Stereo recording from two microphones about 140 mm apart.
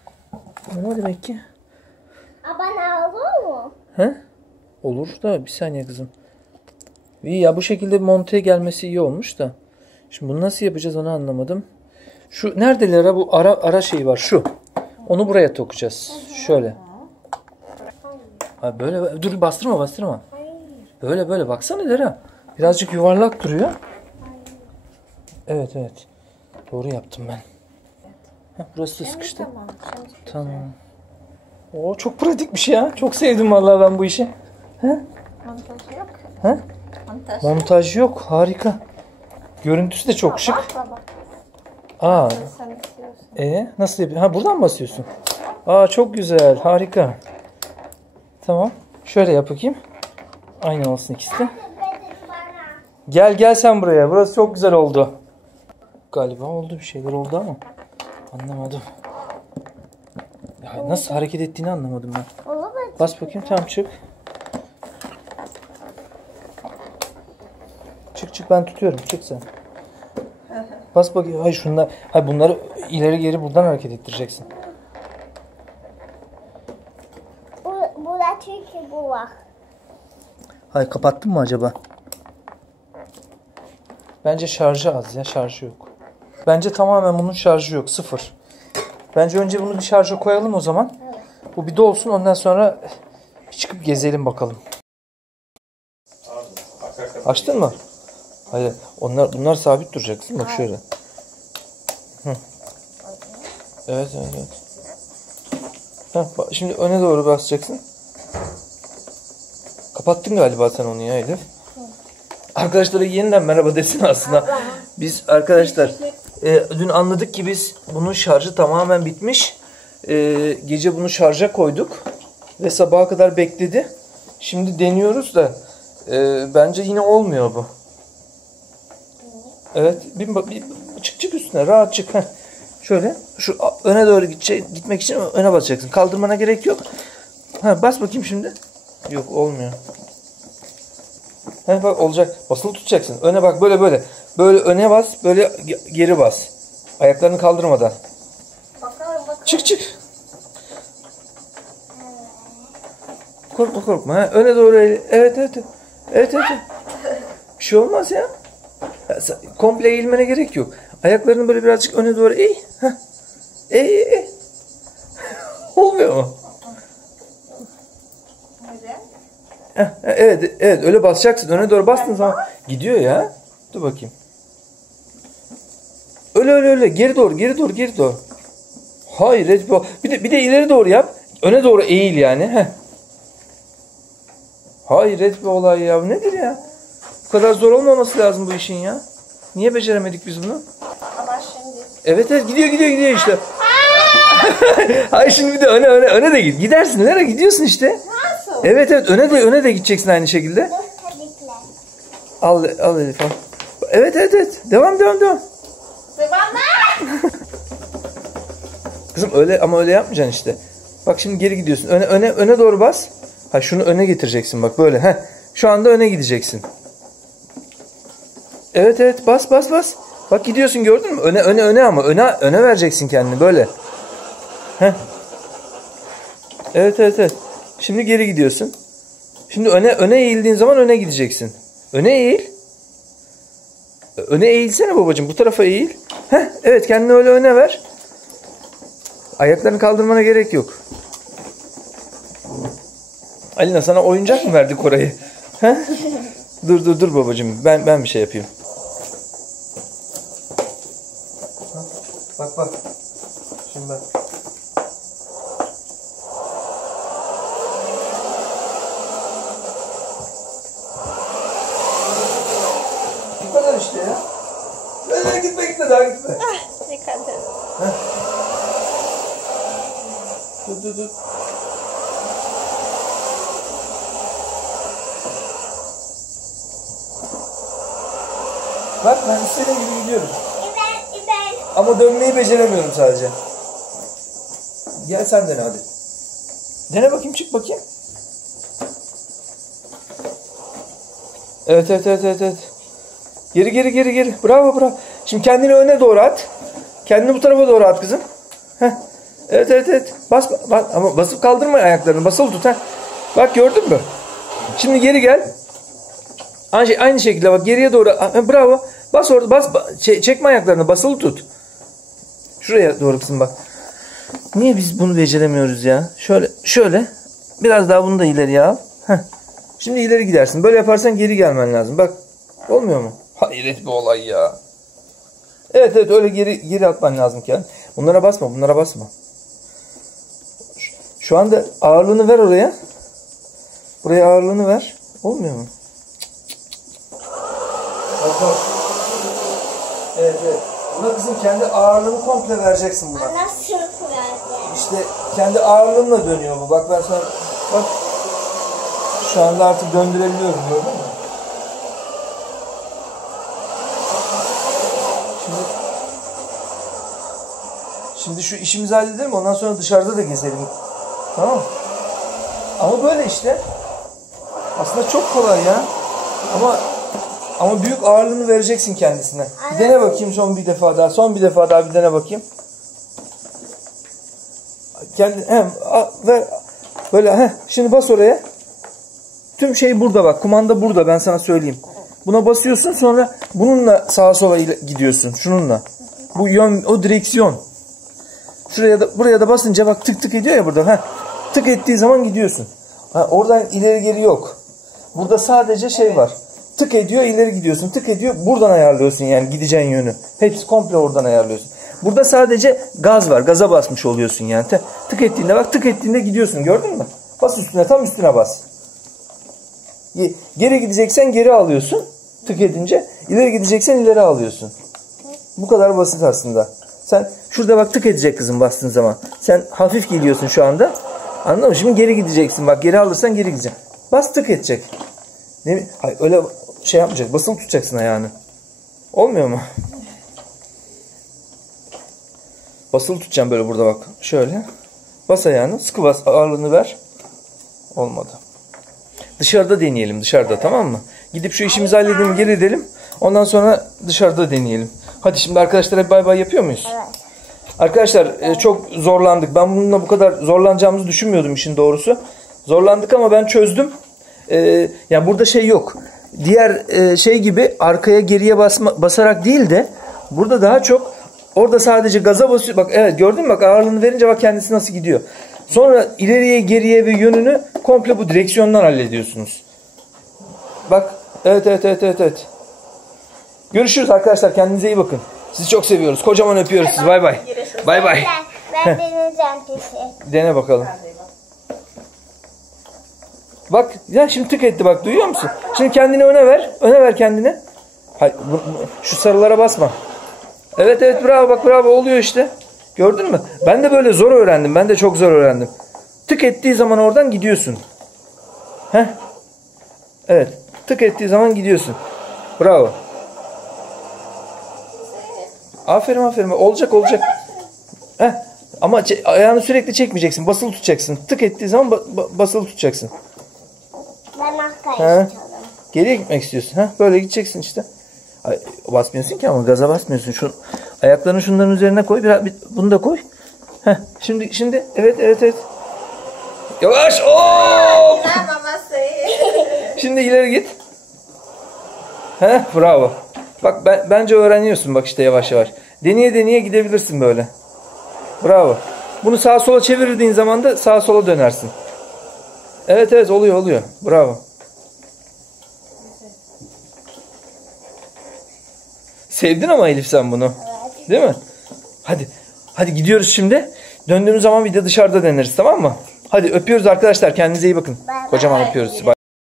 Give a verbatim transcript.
Ne demek ki? Bana olur mu? He? Olur da bir saniye kızım. İyi ya, bu şekilde montaya gelmesi iyi olmuş da. Şimdi bunu nasıl yapacağız onu anlamadım. Şu nerede Lara, bu ara ara şeyi var şu. Onu buraya tokacağız. Şöyle. Abi böyle dur, bastırma bastırma. Böyle böyle baksana Lara. Birazcık yuvarlak duruyor. Evet evet. Doğru yaptım ben. Heh, burası da sıkıştı. Tamam. Tamam. Oo, çok pratikmiş ya. Çok sevdim vallahi ben bu işi. He? Montaj yok. He? Montaj. Montaj yok. Harika. Görüntüsü de çok şık. Aa. E nasıl yapıyorsun? Ha, buradan mı basıyorsun? Aa, çok güzel. Harika. Tamam. Şöyle yap bakayım. Aynı olsun ikisi de. Gel gel sen buraya. Burası çok güzel oldu. Galiba oldu, bir şeyler oldu ama anlamadım. Ya nasıl hareket ettiğini anlamadım ben. Bas bakayım, tamam çık. Çık çık, ben tutuyorum. Çık sen. Bas bakayım. Hayır şunlar. Hayır, bunları ileri geri buradan hareket ettireceksin. Bu burada çünkü bu var. Hayır, kapattın mı acaba? Bence şarjı az ya, şarjı yok. Bence tamamen bunun şarjı yok, sıfır. Bence önce bunu bir şarja koyalım o zaman. Evet. Bu bir dolsun, ondan sonra bir çıkıp gezelim bakalım. Açtın mı? Hayır, onlar bunlar sabit duracaksın. Bak şöyle. Hı. Evet evet evet. Heh, şimdi öne doğru basacaksın. Kapattın galiba sen onu ya Elif. Arkadaşlara yeniden merhaba desin aslında. Biz arkadaşlar e, dün anladık ki biz bunun şarjı tamamen bitmiş. E, gece bunu şarja koyduk ve sabaha kadar bekledi. Şimdi deniyoruz da e, bence yine olmuyor bu. Evet, bir, bir çık çık üstüne, rahat çık. Heh. Şöyle şu öne doğru gidecek, gitmek için öne basacaksın. Kaldırmana gerek yok. Ha, bas bakayım şimdi. Yok, olmuyor. He bak, olacak. Basılı tutacaksın. Öne bak, böyle böyle. Böyle öne bas, böyle geri bas. Ayaklarını kaldırmadan. Bakalım, bakalım. Çık çık. Korkma korkma. Ha, öne doğru. Evet evet. Evet evet. Bir şey olmaz ya. Ya komple eğilmene gerek yok. Ayaklarını böyle birazcık öne doğru eğ. Heh. Eğ eğ. Olmuyor mu? Evet, evet öyle basacaksın. Öne doğru bastığın zaman gidiyor ya. Dur bakayım. Öyle öyle öyle. Geri doğru, geri doğru, geri doğru. Hayır, bir de bir de ileri doğru yap. Öne doğru eğil yani. Heh. Hayret bir olay ya. Nedir ya? Bu kadar zor olmaması lazım bu işin ya. Niye beceremedik biz bunu? Ama şimdi. Evet evet, gidiyor gidiyor gidiyor işte. Hayır şimdi bir de öne öne öne de git. Gidersin. Nereye gidiyorsun işte? Evet evet, öne de öne de gideceksin aynı şekilde. Al al Elif al. Evet evet evet. Devam devam devam. Devam. Kızım öyle ama öyle yapmayacaksın işte. Bak şimdi geri gidiyorsun. Öne öne öne doğru bas. Ha şunu öne getireceksin bak böyle. Heh. Şu anda öne gideceksin. Evet evet, bas bas bas. Bak gidiyorsun, gördün mü? Öne öne öne ama öne öne vereceksin kendini böyle. Heh. Evet evet evet. Şimdi geri gidiyorsun. Şimdi öne öne eğildiğin zaman öne gideceksin. Öne eğil. Öne eğilsene babacığım. Bu tarafa eğil. Heh, evet, kendini öyle öne ver. Ayaklarını kaldırmana gerek yok. Alina, sana oyuncak mı verdik orayı? Heh? Dur dur dur babacığım. Ben ben bir şey yapayım. Bak bak. Şimdi bak. Bu kadar işte ya. Öyle gitme gitme, daha gitme. Ah, dikkat et. Dur dur dur. Bak ben istediğim gibi gidiyorum. İber, iber. Ama dönmeyi beceremiyorum sadece. Gel sen dene hadi. Dene bakayım, çık bakayım. Evet evet evet evet. Geri geri geri geri. Bravo bravo. Şimdi kendini öne doğru at. Kendini bu tarafa doğru at kızım. Heh. Evet evet evet. Bas, bas ama basıp kaldırma ayaklarını. Basılı tut. Heh. Bak gördün mü? Şimdi geri gel. Aynı şekilde bak geriye doğru. Bravo. Bas orada. Bas. Çekme ayaklarını. Basılı tut. Şuraya doğru kızım bak. Niye biz bunu beceremiyoruz ya? Şöyle şöyle. Biraz daha bunu da ileriye al. Heh. Şimdi ileri gidersin. Böyle yaparsan geri gelmen lazım. Bak. Olmuyor mu? Hayret bir olay ya. Evet evet öyle geri geri atman lazım ki. Bunlara basma. Bunlara basma. Şu anda ağırlığını ver oraya. Buraya ağırlığını ver. Olmuyor mu? Evet evet. Buna kızım kendi ağırlığını komple vereceksin buna. Nasıl verdi? İşte kendi ağırlığınla dönüyor bu. Bak ben sana bak. Şu anda artık döndürebiliyorum, gördün mü? Şimdi Şimdi şu işimizi halledelim, ondan sonra dışarıda da gezelim. Tamam. Ama böyle işte. Aslında çok kolay ya. Ama ama büyük ağırlığını vereceksin kendisine. Bir dene bakayım son bir defa daha. Son bir defa daha bir dene bakayım. Kendi hem ver böyle he. Şimdi bas oraya. Tüm şey burada bak. Kumanda burada, ben sana söyleyeyim. Buna basıyorsun, sonra bununla sağa sola gidiyorsun. Şununla. Bu yön, o direksiyon. Şuraya da buraya da basınca bak tık tık ediyor ya burada. Heh. Tık ettiği zaman gidiyorsun. Ha, oradan ileri geri yok. Burada sadece şey var. Tık ediyor, ileri gidiyorsun. Tık ediyor, buradan ayarlıyorsun yani gideceğin yönü. Hepsi komple oradan ayarlıyorsun. Burada sadece gaz var. Gaza basmış oluyorsun yani. Tık ettiğinde bak, tık ettiğinde gidiyorsun. Gördün mü? Bas üstüne, tam üstüne bas. Geri gideceksen geri alıyorsun. Tık edince. İleri gideceksen ileri alıyorsun. Bu kadar basit aslında. Sen şurada bak tık edecek kızım bastığın zaman. Sen hafif geliyorsun şu anda. Anladın mı? Şimdi geri gideceksin. Bak geri alırsan geri gideceksin. Bas tık edecek. Ne? Hayır, öyle şey yapmayacak. Basılı tutacaksın ayağını. Olmuyor mu? Basılı tutacağım böyle burada bak. Şöyle. Bas ayağını. Sıkı bas. Ağırlığını ver. Olmadı. Dışarıda deneyelim. Dışarıda, tamam mı? Gidip şu işimizi halledelim, geri edelim. Ondan sonra dışarıda deneyelim. Hadi şimdi arkadaşlara bay bay yapıyor muyuz? Evet. Arkadaşlar çok zorlandık. Ben bununla bu kadar zorlanacağımızı düşünmüyordum işin doğrusu. Zorlandık ama ben çözdüm. Ee, yani burada şey yok. Diğer e, şey gibi arkaya geriye basma, basarak değil de burada daha çok orada sadece gaza basıyor. Bak evet, gördün mü? Bak ağırlığını verince bak kendisi nasıl gidiyor. Sonra ileriye geriye ve yönünü komple bu direksiyondan hallediyorsunuz. Bak evet evet evet evet. evet. Görüşürüz arkadaşlar. Kendinize iyi bakın. Sizi çok seviyoruz. Kocaman öpüyoruz sizi. Bay bay. Bay bay. Ben deneyeceğim kesin. Dene bakalım. Bak ya şimdi tık etti bak, duyuyor musun? Şimdi kendini öne ver. Öne ver kendini. Hayır, bu, bu, şu sarılara basma. Evet evet bravo bak bravo, oluyor işte. Gördün mü? Ben de böyle zor öğrendim. Ben de çok zor öğrendim. Tık ettiği zaman oradan gidiyorsun. Heh. Evet. Tık ettiği zaman gidiyorsun. Bravo. Aferin aferin. Olacak olacak. Heh. Ama ayağını sürekli çekmeyeceksin. Basılı tutacaksın. Tık ettiği zaman ba basılı tutacaksın. Ben arkaya geriye gitmek istiyorsun. Heh. Böyle gideceksin işte. Ay, basmıyorsun ki ama gaza basmıyorsun. Şu ayaklarını şunların üzerine koy. Biraz bir, bunu da koy. Heh. Şimdi şimdi evet evet evet. Yavaş. Oo! Şimdi ileri git. Heh, bravo. Bak ben, bence öğreniyorsun bak işte yavaş yavaş. Deneye deneye gidebilirsin böyle. Bravo. Bunu sağa sola çevirdiğin zaman da sağa sola dönersin. Evet evet oluyor oluyor. Bravo. Sevdin ama Elif sen bunu. Evet. Değil mi? Hadi. Hadi gidiyoruz şimdi. Döndüğümüz zaman bir de dışarıda deneriz, tamam mı? Hadi öpüyoruz arkadaşlar. Kendinize iyi bakın. Bye Kocaman bye. öpüyoruz. Bye.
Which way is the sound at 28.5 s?
10° left (ahead or behind).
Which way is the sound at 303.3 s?
5° left (ahead or behind).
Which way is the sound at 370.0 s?
45° right (ahead or behind).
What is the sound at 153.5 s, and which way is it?
Speech, centre (ahead or behind).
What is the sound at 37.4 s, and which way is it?
Speech, 5° right (ahead or behind).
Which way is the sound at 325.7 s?
15° left (ahead or behind).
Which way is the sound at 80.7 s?
30° left (ahead or behind).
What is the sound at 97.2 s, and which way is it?
A man's voice, 5° left (ahead or behind).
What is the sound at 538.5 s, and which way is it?
Speech, 10° left (ahead or behind).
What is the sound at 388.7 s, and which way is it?
Speech, 30° left (ahead or behind).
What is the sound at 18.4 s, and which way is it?
Speech, 5° left (ahead or behind).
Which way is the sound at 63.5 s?
15° left (ahead or behind).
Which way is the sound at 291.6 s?
10° left (ahead or behind).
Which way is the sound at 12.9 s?
25° left (ahead or behind).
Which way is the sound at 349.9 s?
25° left (ahead or behind).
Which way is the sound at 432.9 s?
20° left (ahead or behind).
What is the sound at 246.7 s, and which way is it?
Speech, 10° left (ahead or behind).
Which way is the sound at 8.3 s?
10° left (ahead or behind).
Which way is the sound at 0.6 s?
20° left (ahead or behind).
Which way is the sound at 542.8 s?
Centre (ahead or behind).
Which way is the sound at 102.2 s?
10° left (ahead or behind).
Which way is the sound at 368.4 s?
15° left (ahead or behind).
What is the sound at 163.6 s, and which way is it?
Speech, 10° left (ahead or behind).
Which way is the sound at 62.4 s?
5° right (ahead or behind).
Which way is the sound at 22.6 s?
20° left (ahead or behind).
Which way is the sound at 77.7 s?
10° left (ahead or behind).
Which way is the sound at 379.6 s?
25° left (ahead or behind).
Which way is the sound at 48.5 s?
10° left (ahead or behind).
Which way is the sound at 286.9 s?
60° left (ahead or behind).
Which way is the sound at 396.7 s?
30° left (ahead or behind).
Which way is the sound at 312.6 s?
15° left (ahead or behind).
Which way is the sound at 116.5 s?
15° left (ahead or behind).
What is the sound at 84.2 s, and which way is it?
Speech, 5° left (ahead or behind).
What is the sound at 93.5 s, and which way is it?
Speech, centre (ahead or behind).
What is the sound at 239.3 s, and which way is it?
A man's voice, 20° left (ahead or behind).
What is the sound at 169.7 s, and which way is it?
Speech, 10° left (ahead or behind).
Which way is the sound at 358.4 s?
5° right (ahead or behind).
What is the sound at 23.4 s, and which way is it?
Speech, 15° right (ahead or behind).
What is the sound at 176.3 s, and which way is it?
Speech, 20° left (ahead or behind).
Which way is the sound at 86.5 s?
15° left (ahead or behind).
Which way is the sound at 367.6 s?
Centre (ahead or behind).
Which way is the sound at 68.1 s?
Centre (ahead or behind).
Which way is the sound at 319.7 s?
20° left (ahead or behind).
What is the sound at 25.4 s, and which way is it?
Speech, 5° right (ahead or behind).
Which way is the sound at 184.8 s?
15° left (ahead or behind).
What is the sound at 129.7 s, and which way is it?
Speech, 5° left (ahead or behind).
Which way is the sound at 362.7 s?
30° left (ahead or behind).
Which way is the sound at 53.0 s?
10° left (ahead or behind).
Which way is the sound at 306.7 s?
5° left (ahead or behind).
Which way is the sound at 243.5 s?
5° left (ahead or behind).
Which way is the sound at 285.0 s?
45° left (ahead or behind).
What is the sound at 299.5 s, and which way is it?
Speech, 5° left (ahead or behind).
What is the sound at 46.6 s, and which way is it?
Speech, 15° left (ahead or behind).